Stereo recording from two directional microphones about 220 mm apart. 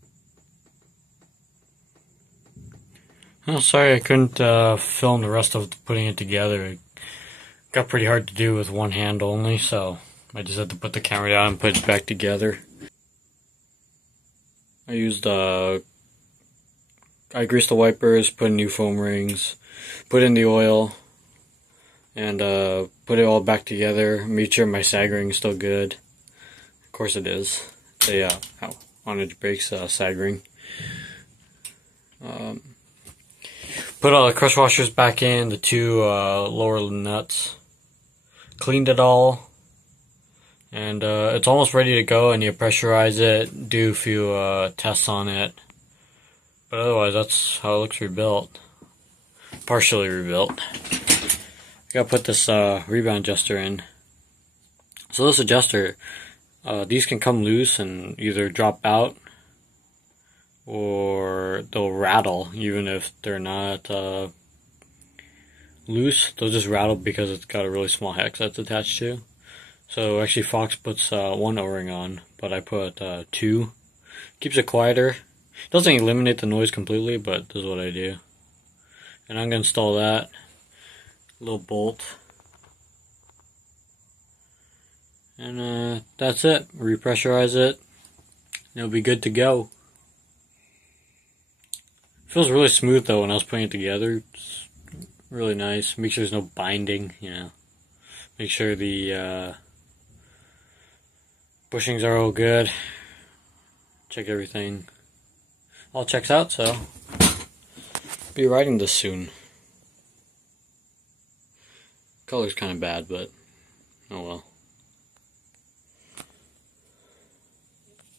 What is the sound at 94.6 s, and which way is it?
Speech, 10° right (ahead or behind).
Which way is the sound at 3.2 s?
Centre (ahead or behind).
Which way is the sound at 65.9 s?
5° right (ahead or behind).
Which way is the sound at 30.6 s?
25° right (ahead or behind).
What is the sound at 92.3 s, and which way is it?
Speech, 10° right (ahead or behind).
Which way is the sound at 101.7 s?
5° right (ahead or behind).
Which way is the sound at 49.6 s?
10° right (ahead or behind).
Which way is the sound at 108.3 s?
5° right (ahead or behind).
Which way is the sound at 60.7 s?
5° right (ahead or behind).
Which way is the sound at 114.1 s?
5° right (ahead or behind).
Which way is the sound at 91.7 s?
15° right (ahead or behind).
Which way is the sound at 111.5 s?
5° right (ahead or behind).